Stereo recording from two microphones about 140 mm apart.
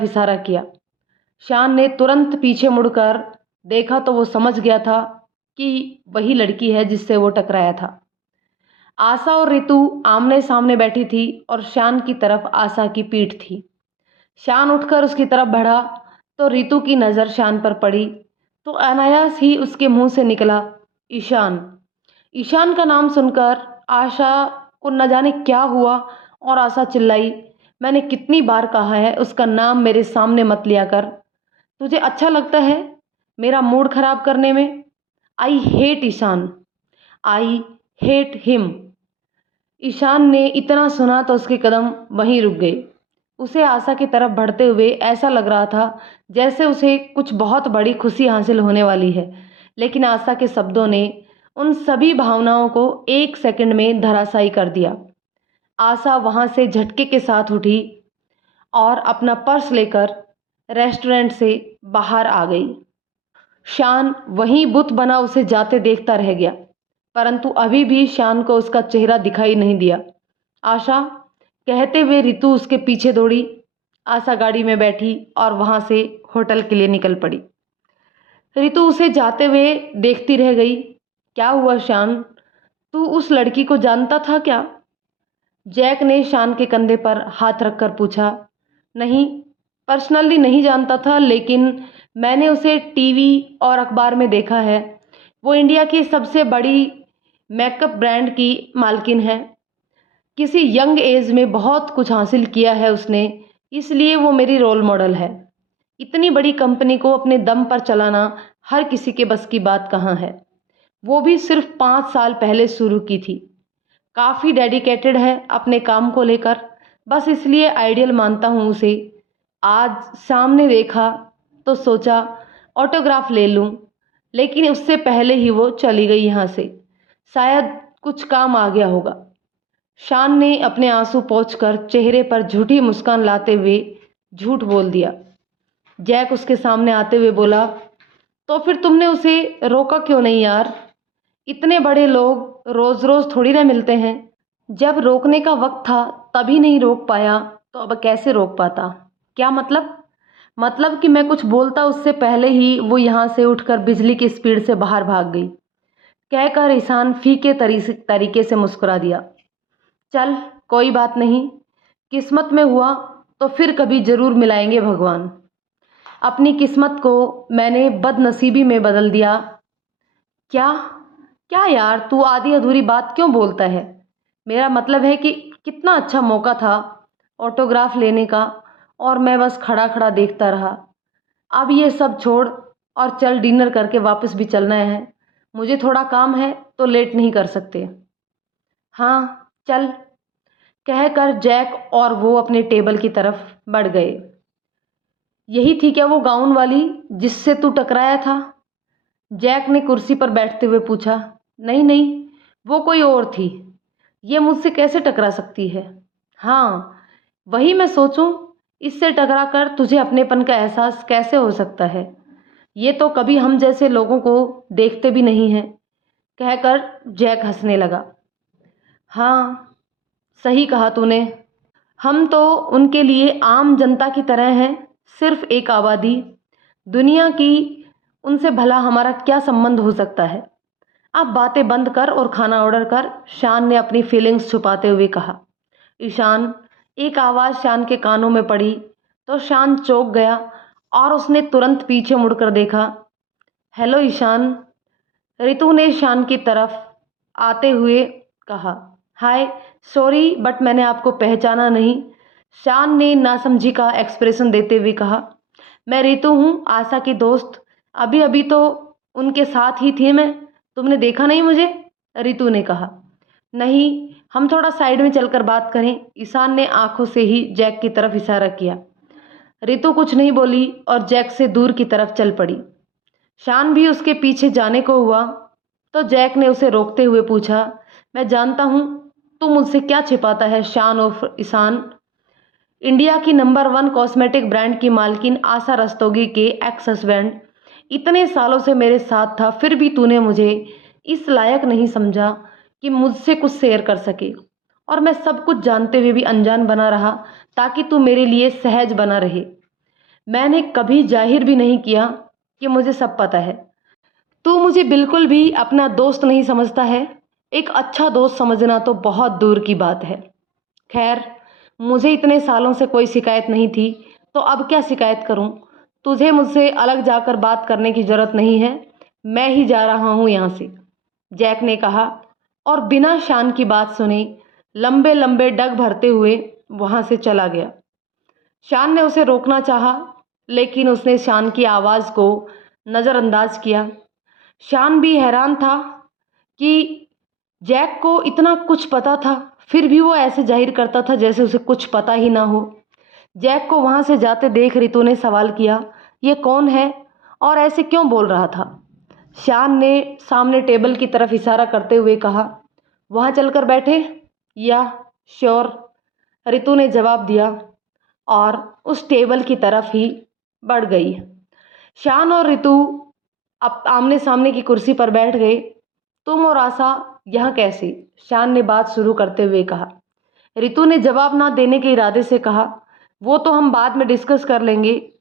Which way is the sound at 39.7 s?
45° right (ahead or behind).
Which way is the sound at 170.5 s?
45° right (ahead or behind).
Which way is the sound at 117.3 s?
50° right (ahead or behind).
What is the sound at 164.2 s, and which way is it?
A woman's voice, 40° right (ahead or behind).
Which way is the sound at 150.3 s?
40° right (ahead or behind).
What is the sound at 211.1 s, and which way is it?
A woman's voice, 45° right (ahead or behind).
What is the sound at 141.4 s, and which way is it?
A woman's voice, 50° right (ahead or behind).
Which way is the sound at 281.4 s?
50° right (ahead or behind).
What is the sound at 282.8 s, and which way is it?
A woman's voice, 50° right (ahead or behind).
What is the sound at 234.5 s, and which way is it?
A woman's voice, 55° right (ahead or behind).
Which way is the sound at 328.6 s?
60° right (ahead or behind).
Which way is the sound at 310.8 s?
55° right (ahead or behind).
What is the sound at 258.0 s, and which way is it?
A woman's voice, 50° right (ahead or behind).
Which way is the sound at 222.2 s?
50° right (ahead or behind).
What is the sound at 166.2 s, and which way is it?
Speech, 40° right (ahead or behind).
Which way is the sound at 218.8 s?
50° right (ahead or behind).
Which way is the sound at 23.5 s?
45° right (ahead or behind).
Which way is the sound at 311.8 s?
45° right (ahead or behind).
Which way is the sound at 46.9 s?
45° right (ahead or behind).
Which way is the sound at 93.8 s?
50° right (ahead or behind).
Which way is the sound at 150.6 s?
40° right (ahead or behind).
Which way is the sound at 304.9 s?
60° right (ahead or behind).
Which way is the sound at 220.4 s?
45° right (ahead or behind).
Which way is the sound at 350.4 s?
40° right (ahead or behind).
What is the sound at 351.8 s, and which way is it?
A woman's voice, 45° right (ahead or behind).